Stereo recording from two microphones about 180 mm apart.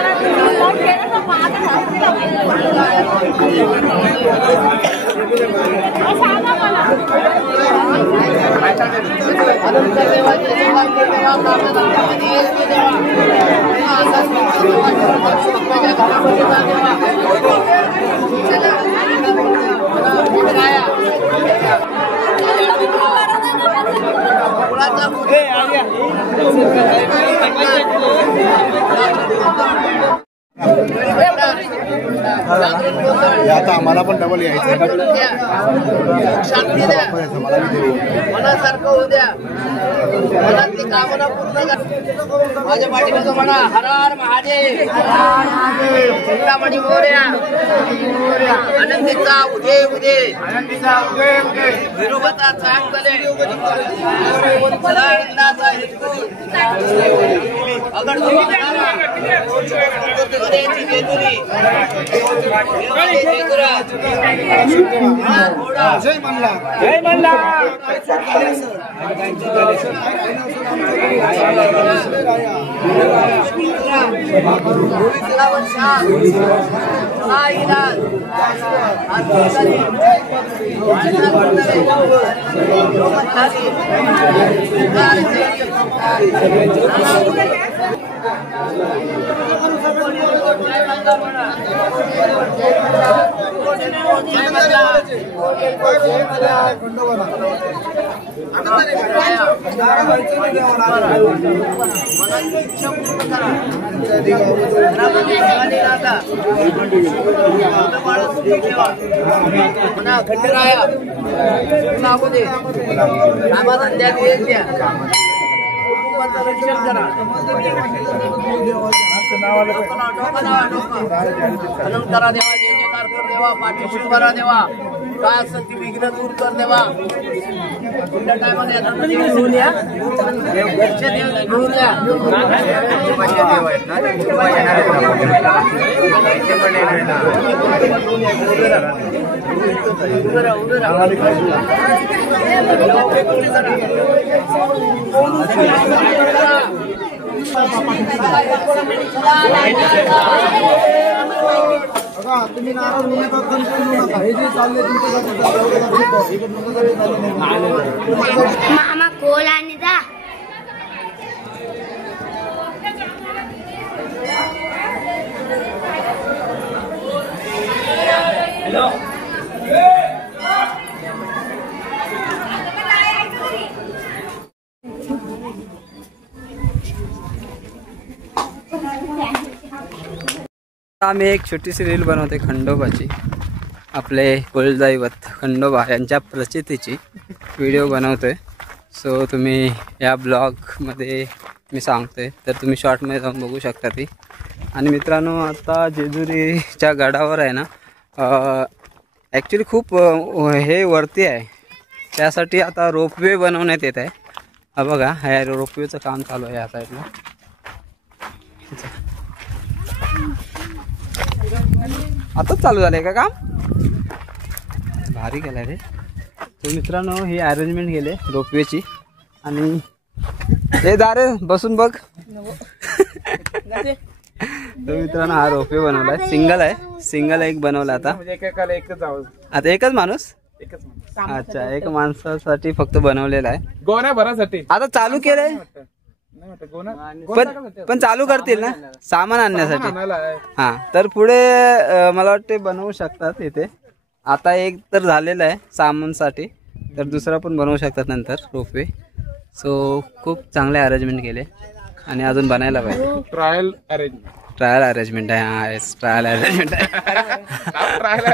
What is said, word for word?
आता आम्हाला पण डबल यायचं शांती द्या मनासारखं होऊ द्या मनातली कामना पूर्ण करा माझ्या पाठीमागं म्हणा हर हर महादेव चिंतामणी मोरया आनंदीचा उदे उदे विरोधाचा चांग चले सदानंदाचा अगडची जेजुरी जय मल्ला जय मल्ला खंडराया कामाधंद्या द्या रक्षण करा अलंकारा देवा जय जयकार कर देवा पाठीशी भरा देवा काय असेल ती विघ्न दूर कर देवा कुठल्या टायमाला येतात घेऊन या घरचे देव घेऊन या तुम्ही नाराज होऊ नका करू नका हे जे चालले तुमच्यासाठी मामा कोल आणि जा हॅलो आम्ही एक छोटीशी रील बनवते खंडोबाची आपले कुलदैवत खंडोबा यांच्या प्रचितीची व्हिडिओ बनवतोय सो तुम्ही या ब्लॉगमध्ये मी सांगतोय तर तुम्ही शॉर्टमध्ये जाऊन बघू शकता ती आणि मित्रांनो आता जेजुरीच्या गडावर आहे ना ॲक्च्युली खूप हे वरती आहे त्यासाठी आता रोपवे बनवण्यात येत आहे हा बघा ह्या रोपवेचं काम चालू आहे या साईडला आताच चालू झालंय का काम भारी केलंय रे तो मित्रांनो ही अरेंजमेंट केले रोपवेची आणि हे दारे बसून बघ तो मित्रांनो हा रोपवे बनवलाय सिंगल आहे सिंगल एक बनवला आता आता एकच माणूस अच्छा एक माणसासाठी फक्त बनवलेला आहे गोण्या भरासाठी आता चालू केलंय पण पण चालू करतील ना सामान आणण्यासाठी हा तर पुढे मला वाटते बनवू शकतात इथे आता एक तर झालेला आहे सामानसाठी तर दुसरा पण बनवू शकतात नंतर रोपवे सो खूप चांगले अरेंजमेंट केले आणि अजून बनायला पाहिजे ट्रायल अरेंजमेंट ट्रायल अरेंजमेंट आहे हा ट्रायल अरेंजमेंट आहे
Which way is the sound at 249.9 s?
10° right (ahead or behind).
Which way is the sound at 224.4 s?
5° right (ahead or behind).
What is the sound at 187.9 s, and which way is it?
Speech, centre (ahead or behind).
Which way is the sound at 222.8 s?
5° right (ahead or behind).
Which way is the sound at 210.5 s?
5° right (ahead or behind).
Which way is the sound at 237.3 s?
10° right (ahead or behind).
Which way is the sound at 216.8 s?
5° right (ahead or behind).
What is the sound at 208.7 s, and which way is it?
Speech, 5° right (ahead or behind).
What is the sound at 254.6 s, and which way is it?
Speech, centre (ahead or behind).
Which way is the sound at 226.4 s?
5° right (ahead or behind).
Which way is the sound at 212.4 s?
Centre (ahead or behind).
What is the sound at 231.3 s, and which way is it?
Speech, centre (ahead or behind).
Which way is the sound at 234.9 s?
10° right (ahead or behind).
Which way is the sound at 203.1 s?
Centre (ahead or behind).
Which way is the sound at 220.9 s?
30° left (ahead or behind).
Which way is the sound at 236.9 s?
Centre (ahead or behind).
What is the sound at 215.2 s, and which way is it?
Speech, 5° right (ahead or behind).